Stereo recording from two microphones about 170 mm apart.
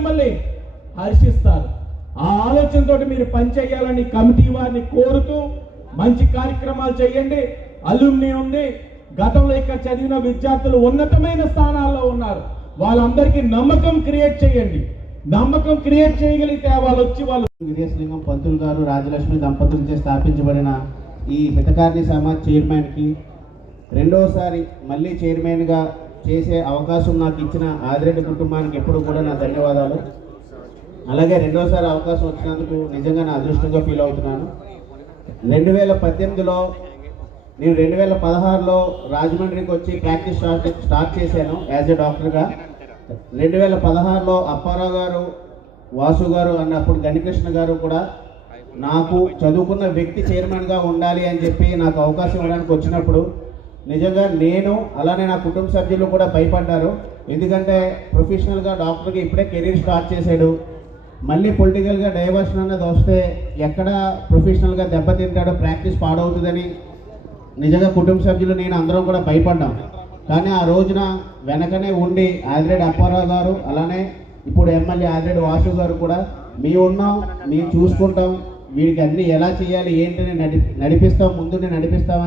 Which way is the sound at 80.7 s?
45° left (ahead or behind).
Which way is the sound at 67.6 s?
40° left (ahead or behind).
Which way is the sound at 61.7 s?
45° left (ahead or behind).